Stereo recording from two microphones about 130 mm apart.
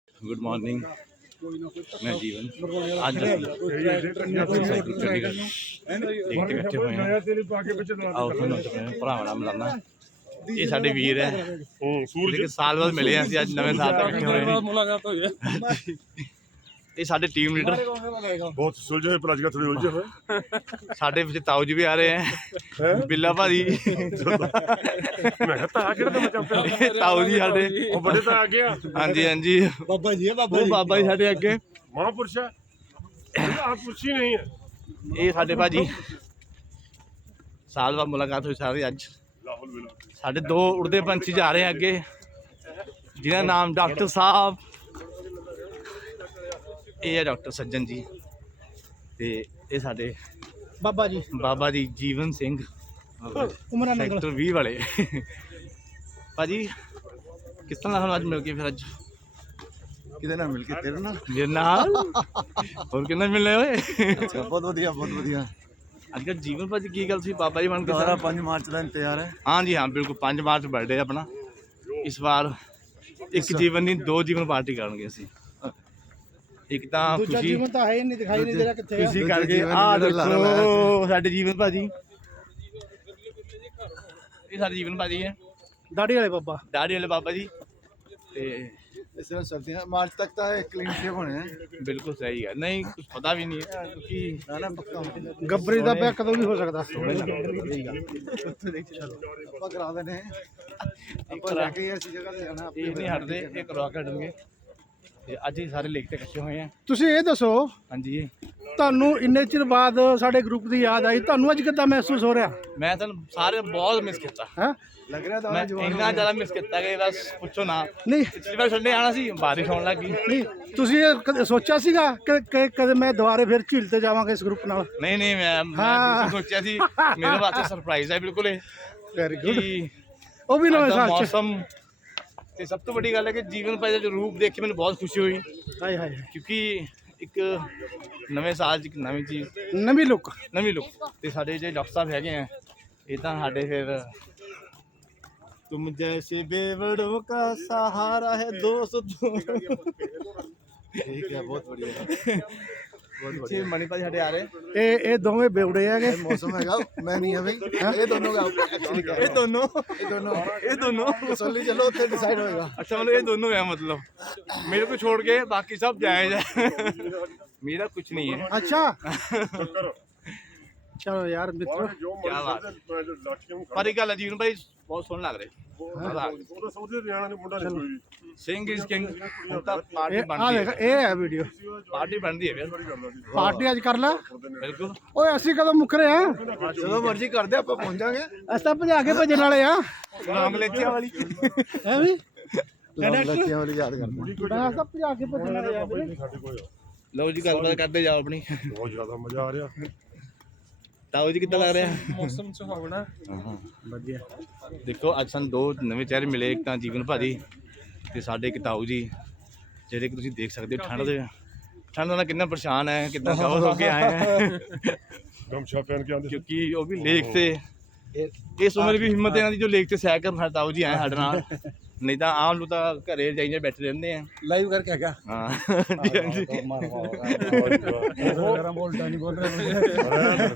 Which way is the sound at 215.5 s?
65° right (ahead or behind).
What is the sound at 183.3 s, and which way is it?
Speech, 10° right (ahead or behind).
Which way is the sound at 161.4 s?
35° left (ahead or behind).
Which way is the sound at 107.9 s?
20° left (ahead or behind).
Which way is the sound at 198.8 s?
45° right (ahead or behind).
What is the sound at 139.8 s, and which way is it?
Speech, centre (ahead or behind).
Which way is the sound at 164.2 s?
35° left (ahead or behind).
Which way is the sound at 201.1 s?
90° left.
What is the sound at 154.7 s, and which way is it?
Speech, 5° right (ahead or behind).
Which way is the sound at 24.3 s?
5° left (ahead or behind).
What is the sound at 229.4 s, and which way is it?
Speech, 10° left (ahead or behind).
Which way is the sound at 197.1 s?
90° left.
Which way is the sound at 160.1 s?
45° left (ahead or behind).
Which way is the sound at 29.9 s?
55° right (ahead or behind).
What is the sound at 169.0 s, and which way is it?
Speech, 5° right (ahead or behind).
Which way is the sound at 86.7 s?
Centre (ahead or behind).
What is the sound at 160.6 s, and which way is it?
Speech, 20° left (ahead or behind).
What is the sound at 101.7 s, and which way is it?
A man's voice, 20° left (ahead or behind).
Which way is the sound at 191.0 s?
25° left (ahead or behind).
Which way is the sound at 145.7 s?
50° left (ahead or behind).